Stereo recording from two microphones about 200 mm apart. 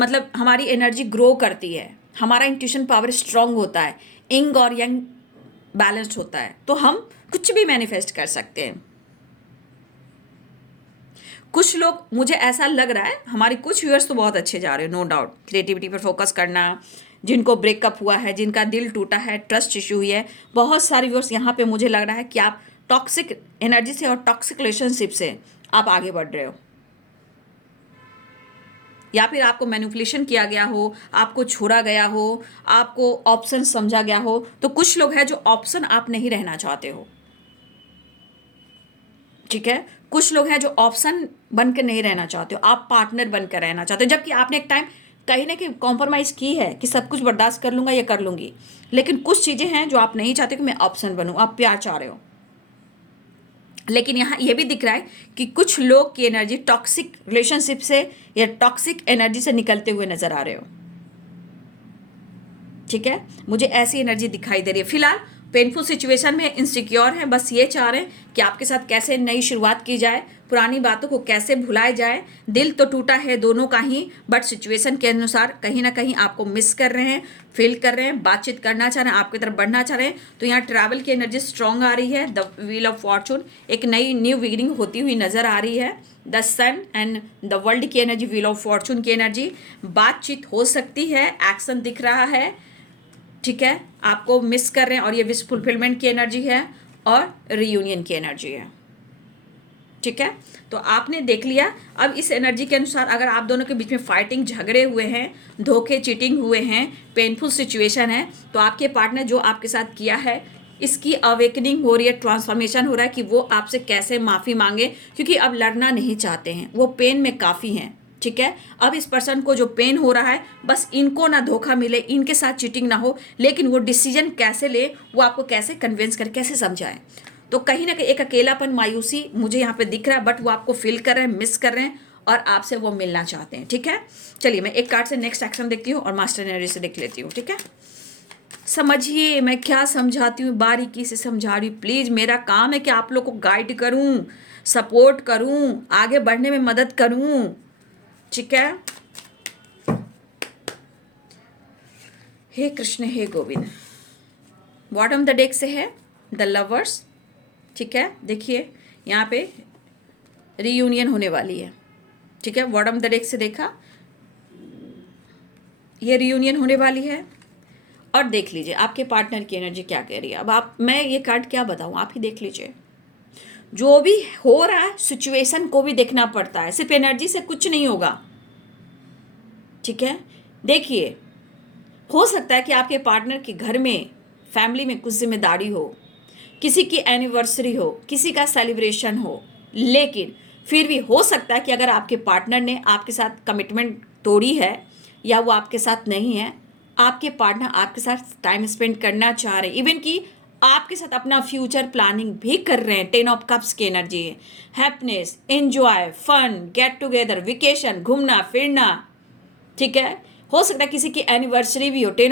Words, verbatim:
मतलब हमारी energy grow करती है, हमारा इंट्यूशन पावर स्ट्रांग होता है, इंग और यंग बैलेंस्ड होता है, तो हम कुछ भी मैनिफेस्ट कर सकते हैं। कुछ लोग, मुझे ऐसा लग रहा है हमारे कुछ व्यूअर्स तो बहुत अच्छे जा रहे हो, नो डाउट। क्रिएटिविटी पर फोकस करना, जिनको ब्रेकअप हुआ है, जिनका दिल टूटा है, ट्रस्ट इशू हुई है, बहुत सारे व्यूअर्स यहाँ पे मुझे लग रहा है कि आप टॉक्सिक एनर्जी से और टॉक्सिक रिलेशनशिप से आप आगे बढ़ रहे हो, या फिर आपको मैनिपुलेशन किया गया हो, आपको छोड़ा गया हो, आपको ऑप्शन समझा गया हो। तो कुछ लोग हैं जो ऑप्शन आप नहीं रहना चाहते हो, ठीक है। कुछ लोग हैं जो ऑप्शन बनकर नहीं रहना चाहते हो, आप पार्टनर बनकर रहना चाहते हो, जबकि आपने एक टाइम कहीं ना कहीं कॉम्प्रोमाइज़ की है कि सब कुछ बर्दाश्त कर लूँगा या कर लूँगी, लेकिन कुछ चीज़ें हैं जो आप नहीं चाहते कि मैं ऑप्शन बनूँ, आप प्यार चाह रहे हो। लेकिन यहाँ ये भी दिख रहा है कि कुछ लोग की एनर्जी टॉक्सिक रिलेशनशिप से या टॉक्सिक एनर्जी से निकलते हुए नजर आ रहे हो, ठीक है। मुझे ऐसी एनर्जी दिखाई दे रही है। फिलहाल पेनफुल सिचुएशन में, इनसिक्योर है, बस ये चाह रहे हैं कि आपके साथ कैसे नई शुरुआत की जाए, पुरानी बातों को कैसे भुलाया जाए। दिल तो टूटा है दोनों का ही, बट सिचुएशन के अनुसार कहीं ना कहीं आपको मिस कर रहे हैं, फील कर रहे हैं, बातचीत करना चाह रहे हैं, आपकी तरफ बढ़ना चाह रहे हैं। तो यहाँ ट्रैवल की एनर्जी स्ट्रॉन्ग आ रही है। द व्हील ऑफ फॉर्चून, एक नई न्यू बिगिनिंग होती हुई नजर आ रही है। The sun and the world की एनर्जी, व्हील ऑफ फॉर्चून की एनर्जी, बातचीत हो सकती है, एक्शन दिख रहा है, ठीक है। आपको मिस कर रहे हैं और ये विश फुलफिलमेंट की एनर्जी है और रियूनियन की एनर्जी है, ठीक है। तो आपने देख लिया। अब इस एनर्जी के अनुसार अगर आप दोनों के बीच में फाइटिंग, झगड़े हुए हैं, धोखे, चीटिंग हुए हैं, पेनफुल सिचुएशन है, तो आपके पार्टनर जो आपके साथ किया है इसकी अवेकनिंग हो रही है, ट्रांसफॉर्मेशन हो रहा है कि वो आपसे कैसे माफ़ी मांगे, क्योंकि अब लड़ना नहीं चाहते हैं, वो पेन में काफ़ी हैं, ठीक है। अब इस पर्सन को जो पेन हो रहा है, बस इनको ना धोखा मिले, इनके साथ चीटिंग ना हो, लेकिन वो डिसीजन कैसे ले, वो आपको कैसे कन्विंस कर, कैसे समझाएं। तो कहीं ना कहीं एक अकेलापन, मायूसी मुझे यहाँ पे दिख रहा है, बट वो आपको फील कर रहे हैं, मिस कर रहे हैं और आपसे वो मिलना चाहते हैं, ठीक है। चलिए मैं एक कार्ड से नेक्स्ट एक्शन देखती हूँ और मास्टर एनर्जी से देख लेती हूँ, ठीक है। समझिए मैं क्या समझाती हूँ, बारीकी से समझा रही हूँ। प्लीज़, मेरा काम है कि आप लोग को गाइड करूँ, सपोर्ट करूँ, आगे बढ़ने में मदद करूँ, ठीक है। हे कृष्ण, हे गोविंद। बॉटम द डेक से है द लवर्स, ठीक है। देखिए यहाँ पे रीयूनियन होने वाली है, ठीक है। बॉटम द डेक से देखा, ये रीयूनियन होने वाली है। और देख लीजिए आपके पार्टनर की एनर्जी क्या कह रही है। अब आप, मैं ये कार्ड क्या बताऊँ, आप ही देख लीजिए। जो भी हो रहा है सिचुएशन को भी देखना पड़ता है, सिर्फ एनर्जी से कुछ नहीं होगा, ठीक है। देखिए हो सकता है कि आपके पार्टनर के घर में, फैमिली में कुछ जिम्मेदारी हो, किसी की एनिवर्सरी हो, किसी का सेलिब्रेशन हो, लेकिन फिर भी हो सकता है कि अगर आपके पार्टनर ने आपके साथ कमिटमेंट तोड़ी है या वो आपके साथ नहीं है, आपके पार्टनर आपके साथ टाइम स्पेंड करना चाह रहे हैं, इवन कि आपके साथ अपना फ्यूचर प्लानिंग भी कर रहे हैं। टेन ऑफ कप्स की एनर्जी है, happiness, enjoy, fun, get together, vacation, घूमना फिरना, ठीक है। हो सकता है किसी की एनिवर्सरी भी हो, टेन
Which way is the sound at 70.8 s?
45° left (ahead or behind).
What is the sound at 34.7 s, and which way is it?
Speech, 50° left (ahead or behind).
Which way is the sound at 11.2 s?
45° left (ahead or behind).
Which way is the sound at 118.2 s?
35° left (ahead or behind).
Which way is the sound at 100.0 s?
40° left (ahead or behind).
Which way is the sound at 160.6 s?
55° left (ahead or behind).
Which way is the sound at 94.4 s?
50° left (ahead or behind).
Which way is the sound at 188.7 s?
35° left (ahead or behind).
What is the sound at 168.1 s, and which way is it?
A woman's voice, 40° left (ahead or behind).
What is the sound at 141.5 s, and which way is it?
A woman's voice, 55° left (ahead or behind).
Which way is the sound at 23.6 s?
35° left (ahead or behind).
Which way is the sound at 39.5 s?
35° left (ahead or behind).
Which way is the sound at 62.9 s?
35° left (ahead or behind).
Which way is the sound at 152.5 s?
50° left (ahead or behind).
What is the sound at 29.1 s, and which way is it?
Speech, 40° left (ahead or behind).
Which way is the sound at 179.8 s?
35° left (ahead or behind).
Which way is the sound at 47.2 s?
35° left (ahead or behind).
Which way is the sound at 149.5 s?
40° left (ahead or behind).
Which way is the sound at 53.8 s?
45° left (ahead or behind).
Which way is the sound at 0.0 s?
50° left (ahead or behind).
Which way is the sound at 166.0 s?
55° left (ahead or behind).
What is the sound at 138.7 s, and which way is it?
A woman's voice, 50° left (ahead or behind).